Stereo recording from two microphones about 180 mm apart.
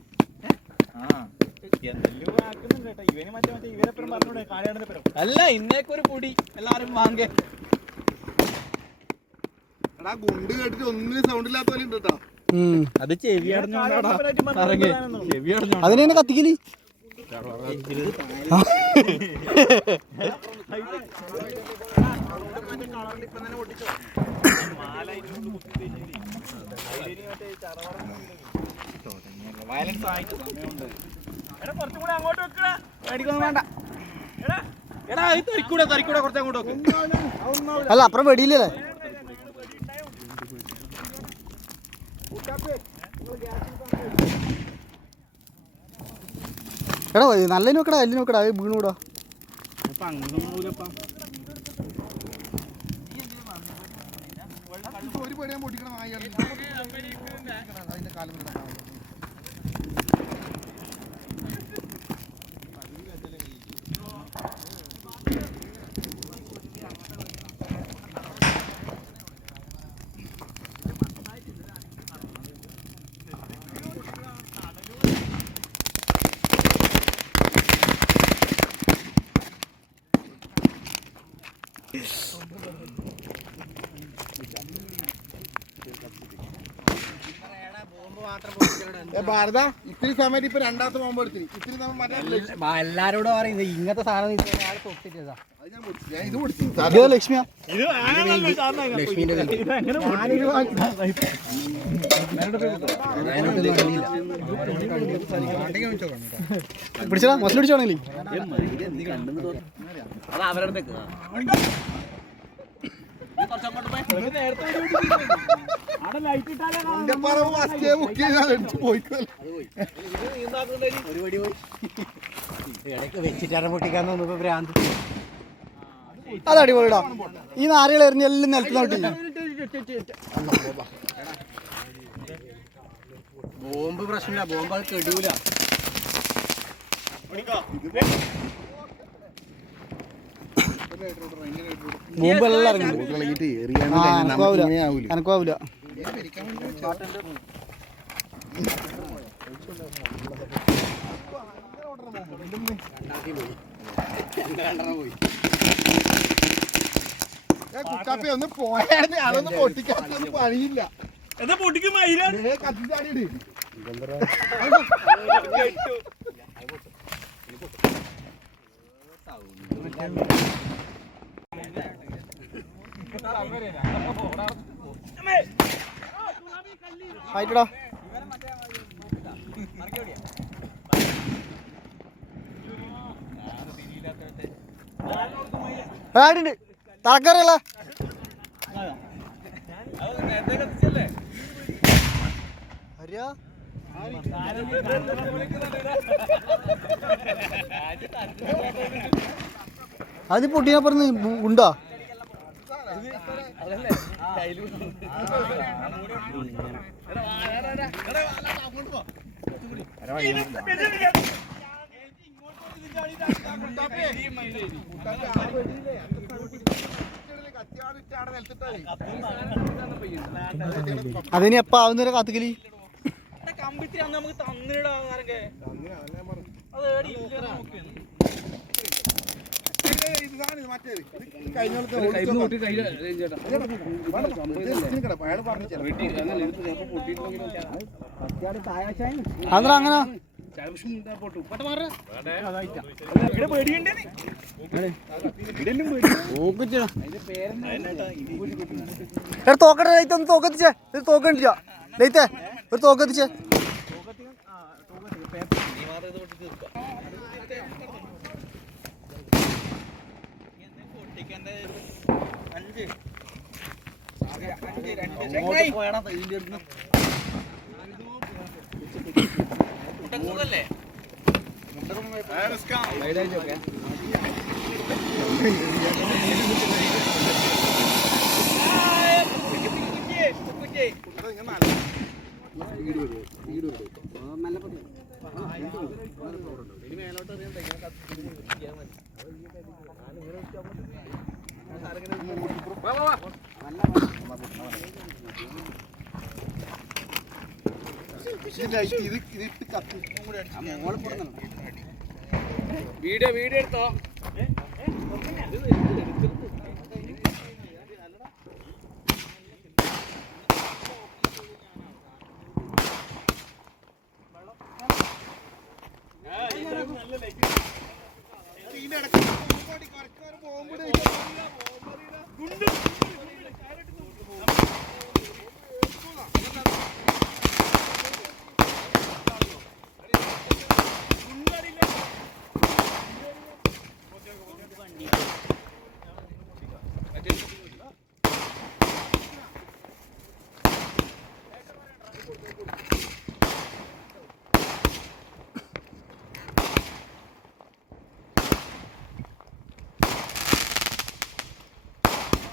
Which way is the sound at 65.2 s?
90° right.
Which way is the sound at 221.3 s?
10° right (ahead or behind).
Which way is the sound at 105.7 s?
90° right.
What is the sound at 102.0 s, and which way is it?
Speech, 90° right.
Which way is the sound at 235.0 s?
50° left (ahead or behind).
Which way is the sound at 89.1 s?
45° left (ahead or behind).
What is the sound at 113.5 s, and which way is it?
Speech, centre (ahead or behind).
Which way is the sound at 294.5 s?
45° right (ahead or behind).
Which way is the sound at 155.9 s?
25° left (ahead or behind).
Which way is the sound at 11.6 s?
10° right (ahead or behind).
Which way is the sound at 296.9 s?
45° right (ahead or behind).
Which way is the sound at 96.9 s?
40° right (ahead or behind).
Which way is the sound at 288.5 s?
10° left (ahead or behind).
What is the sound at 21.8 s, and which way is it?
Rowboat, 35° right (ahead or behind).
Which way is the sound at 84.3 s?
55° right (ahead or behind).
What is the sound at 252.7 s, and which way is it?
Speech, 20° right (ahead or behind).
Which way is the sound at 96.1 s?
30° left (ahead or behind).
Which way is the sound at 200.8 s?
15° right (ahead or behind).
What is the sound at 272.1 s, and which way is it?
Speech, 65° right (ahead or behind).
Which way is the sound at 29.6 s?
45° right (ahead or behind).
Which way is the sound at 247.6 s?
55° right (ahead or behind).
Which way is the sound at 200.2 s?
Centre (ahead or behind).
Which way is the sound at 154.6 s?
30° left (ahead or behind).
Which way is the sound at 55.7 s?
20° right (ahead or behind).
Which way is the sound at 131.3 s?
25° right (ahead or behind).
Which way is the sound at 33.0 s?
5° right (ahead or behind).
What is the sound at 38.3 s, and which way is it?
Speech, 15° right (ahead or behind).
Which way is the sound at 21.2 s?
15° right (ahead or behind).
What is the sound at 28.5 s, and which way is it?
Horse, 30° left (ahead or behind).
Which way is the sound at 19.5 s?
25° right (ahead or behind).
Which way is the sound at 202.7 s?
30° left (ahead or behind).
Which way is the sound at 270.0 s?
50° right (ahead or behind).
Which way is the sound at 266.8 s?
35° right (ahead or behind).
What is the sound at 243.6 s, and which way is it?
Speech, 75° right (ahead or behind).